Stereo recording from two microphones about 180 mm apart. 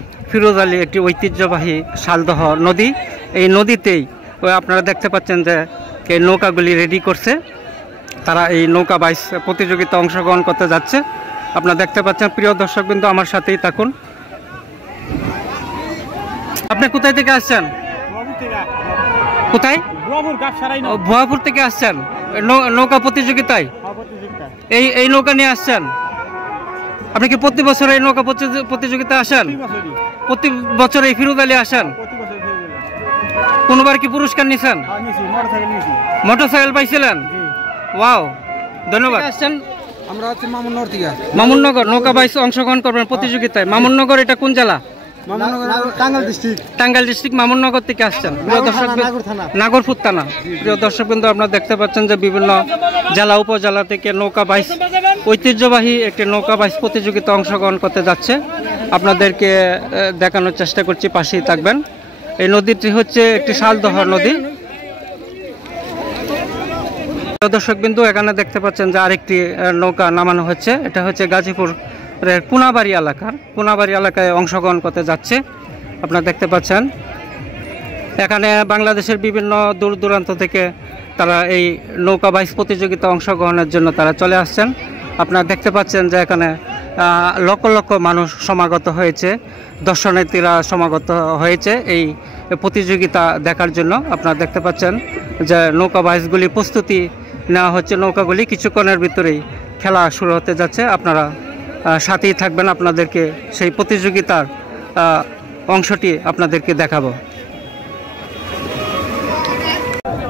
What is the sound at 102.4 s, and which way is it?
A man's voice, 5° right (ahead or behind).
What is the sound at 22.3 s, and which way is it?
A man's voice, 5° left (ahead or behind).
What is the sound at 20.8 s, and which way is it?
A man's voice, 5° left (ahead or behind).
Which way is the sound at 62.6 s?
55° left (ahead or behind).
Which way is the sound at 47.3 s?
10° left (ahead or behind).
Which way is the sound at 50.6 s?
15° left (ahead or behind).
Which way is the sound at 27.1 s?
15° left (ahead or behind).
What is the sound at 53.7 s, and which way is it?
Speech, 10° right (ahead or behind).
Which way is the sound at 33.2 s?
30° right (ahead or behind).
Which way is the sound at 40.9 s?
10° left (ahead or behind).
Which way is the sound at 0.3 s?
5° left (ahead or behind).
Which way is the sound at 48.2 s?
60° left (ahead or behind).